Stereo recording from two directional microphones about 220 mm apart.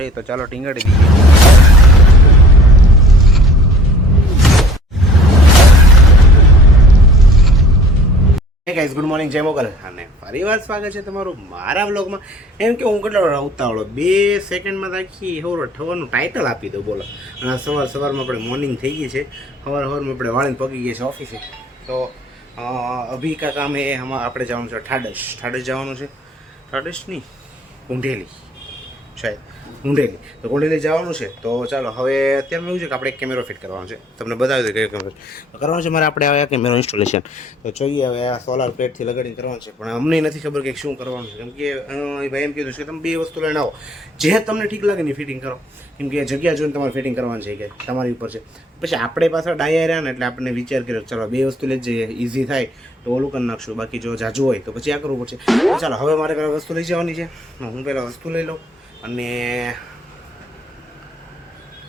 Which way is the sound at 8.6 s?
5° right (ahead or behind).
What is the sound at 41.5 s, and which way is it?
Speech, centre (ahead or behind).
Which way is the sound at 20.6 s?
5° right (ahead or behind).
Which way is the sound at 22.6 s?
Centre (ahead or behind).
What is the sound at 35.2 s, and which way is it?
Speech, 40° left (ahead or behind).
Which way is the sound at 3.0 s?
Centre (ahead or behind).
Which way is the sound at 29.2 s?
Centre (ahead or behind).